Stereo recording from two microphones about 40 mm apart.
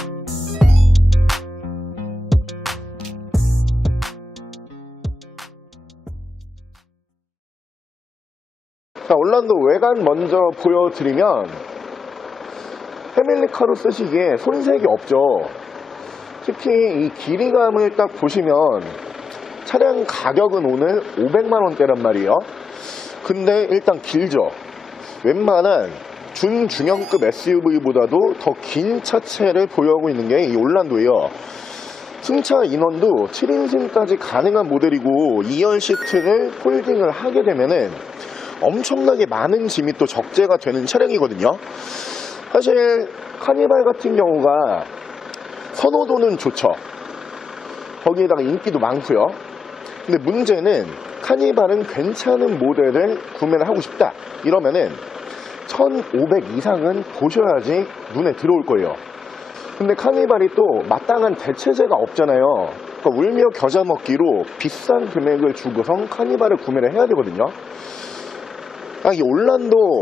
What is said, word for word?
자, 얼란도 외관 먼저 보여드리면 패밀리카로 쓰시기에 손색이 없죠. 특히 이 길이감을 딱 보시면 차량 가격은 오늘 오백만 원대란 말이에요. 근데 일단 길죠. 웬만한 준중형급 에스유브이보다도 더 긴 차체를 보유하고 있는 게 이 올란도예요. 승차 인원도 칠 인승까지 가능한 모델이고 이 열 시트를 폴딩을 하게 되면은 엄청나게 많은 짐이 또 적재가 되는 차량이거든요. 사실 카니발 같은 경우가 선호도는 좋죠. 거기에다가 인기도 많고요. 근데 문제는 카니발은 괜찮은 모델을 구매를 하고 싶다 이러면은 천오백 이상은 보셔야지 눈에 들어올 거예요. 근데 카니발이 또 마땅한 대체제가 없잖아요. 그러니까 울며 겨자 먹기로 비싼 금액을 주고선 카니발을 구매를 해야 되거든요. 아, 이 올란도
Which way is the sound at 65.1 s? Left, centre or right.
Centre.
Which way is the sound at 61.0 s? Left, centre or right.
Centre.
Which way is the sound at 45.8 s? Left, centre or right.
Centre.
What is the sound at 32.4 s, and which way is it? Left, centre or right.
Speech, centre.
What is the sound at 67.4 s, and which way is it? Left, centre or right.
Speech, left.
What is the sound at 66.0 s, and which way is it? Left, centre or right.
Speech, centre.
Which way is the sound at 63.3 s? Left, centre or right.
Centre.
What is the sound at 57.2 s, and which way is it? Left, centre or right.
Speech, centre.